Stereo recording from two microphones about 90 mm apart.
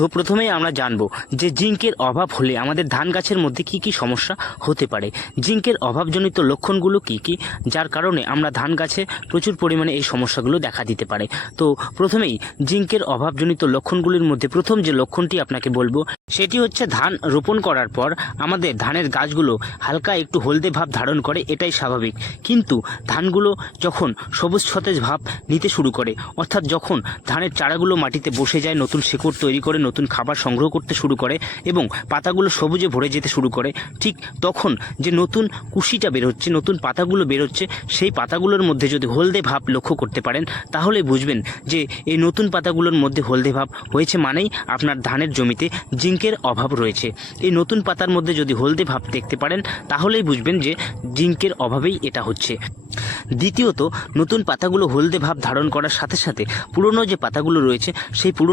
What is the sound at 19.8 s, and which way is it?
A man's voice, 35° left (ahead or behind).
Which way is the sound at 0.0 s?
25° left (ahead or behind).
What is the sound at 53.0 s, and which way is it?
Speech, 30° left (ahead or behind).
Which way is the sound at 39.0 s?
20° left (ahead or behind).